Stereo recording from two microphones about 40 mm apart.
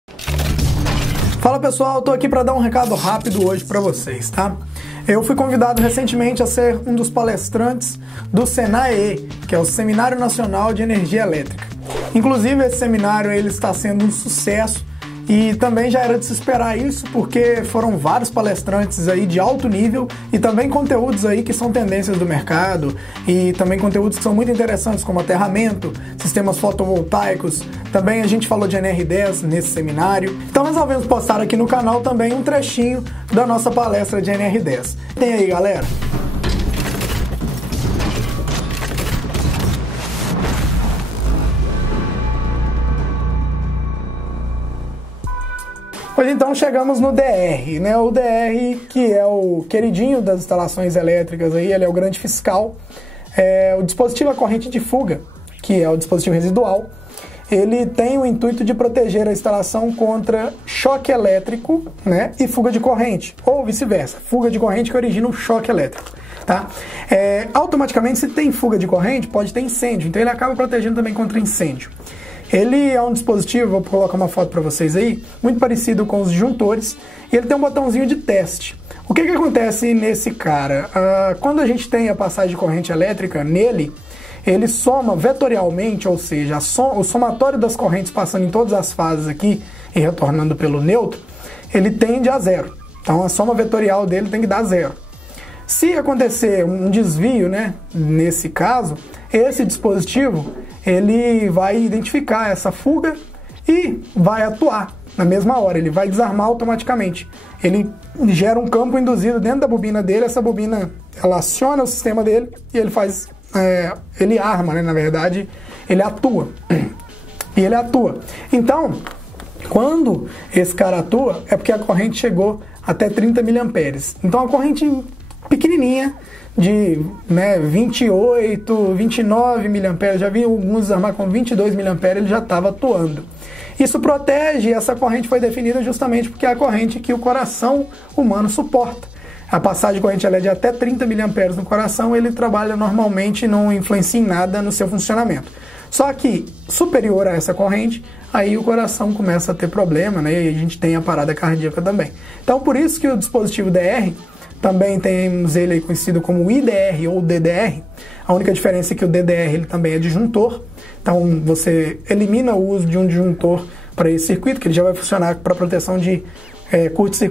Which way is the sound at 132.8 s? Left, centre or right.
Right.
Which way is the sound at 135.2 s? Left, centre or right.
Centre.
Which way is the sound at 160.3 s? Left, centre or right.
Centre.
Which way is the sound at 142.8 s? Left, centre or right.
Centre.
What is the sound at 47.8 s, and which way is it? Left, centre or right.
Speech, centre.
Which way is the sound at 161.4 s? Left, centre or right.
Centre.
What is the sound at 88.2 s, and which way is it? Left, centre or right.
A man's voice, centre.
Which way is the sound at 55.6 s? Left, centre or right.
Centre.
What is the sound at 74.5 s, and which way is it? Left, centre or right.
A man's voice, centre.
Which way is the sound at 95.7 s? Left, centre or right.
Centre.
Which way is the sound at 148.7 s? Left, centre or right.
Centre.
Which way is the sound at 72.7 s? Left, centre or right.
Centre.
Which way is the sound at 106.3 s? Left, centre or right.
Centre.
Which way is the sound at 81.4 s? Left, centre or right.
Centre.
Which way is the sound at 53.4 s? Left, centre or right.
Centre.